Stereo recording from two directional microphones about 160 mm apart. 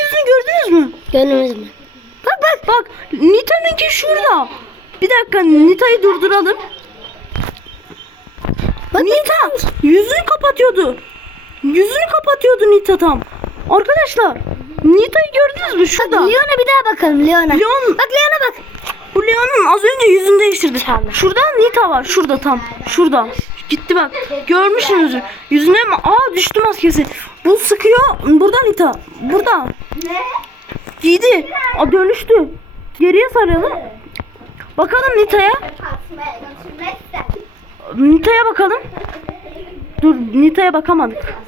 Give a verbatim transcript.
Gördünüz mü? Görmediniz mi? Bak bak bak. Nita'nınki şurada. Bir dakika Nita'yı durduralım. Bak, Nita yüzünü kapatıyordu. Yüzünü kapatıyordu Nita tam. Arkadaşlar Nita'yı gördünüz mü? Şurada. Bak, Leon'a bir daha bakalım. Leon'a. Leon. Bak Leon'a bak. Bu Leon'un az önce yüzünü değiştirdi. Şurada Nita var. Şurada tam. Şurada. Gitti bak. Görmüşsünüz. Yüzüne mi? Aa düştü maskesi. Bu sıkıyor. Burada Nita. Burada. Ne? Giydi. Aa dönüştü. Geriye saralım. Bakalım Nita'ya. Nita'ya bakalım. Dur Nita'ya bakamadık.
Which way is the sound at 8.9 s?
10° right (ahead or behind).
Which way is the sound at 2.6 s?
15° right (ahead or behind).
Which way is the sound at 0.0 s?
20° right (ahead or behind).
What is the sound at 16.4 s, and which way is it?
A woman's voice, 20° left (ahead or behind).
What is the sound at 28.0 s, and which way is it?
Speech, 30° right (ahead or behind).